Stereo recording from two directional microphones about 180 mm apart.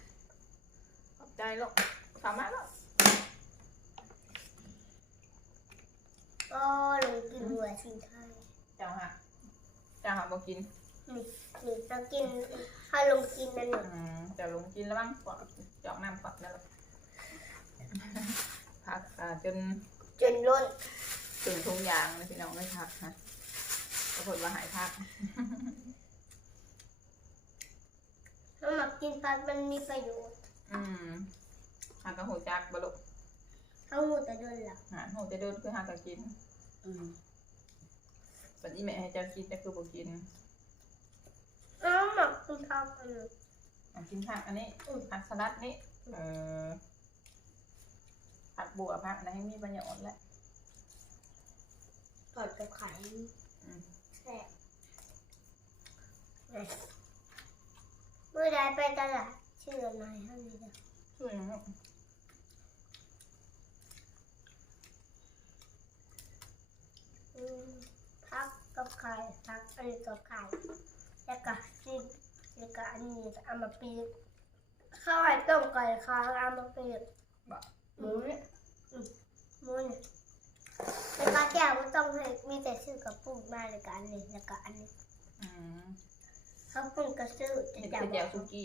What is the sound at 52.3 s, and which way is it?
A woman's voice, 20° right (ahead or behind).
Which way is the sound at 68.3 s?
Centre (ahead or behind).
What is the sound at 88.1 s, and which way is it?
A woman's voice, 10° left (ahead or behind).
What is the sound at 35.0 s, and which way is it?
Speech, 10° left (ahead or behind).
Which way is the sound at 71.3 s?
5° right (ahead or behind).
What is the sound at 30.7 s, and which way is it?
A woman's voice, 5° left (ahead or behind).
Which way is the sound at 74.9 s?
5° right (ahead or behind).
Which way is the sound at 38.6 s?
10° left (ahead or behind).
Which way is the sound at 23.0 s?
20° left (ahead or behind).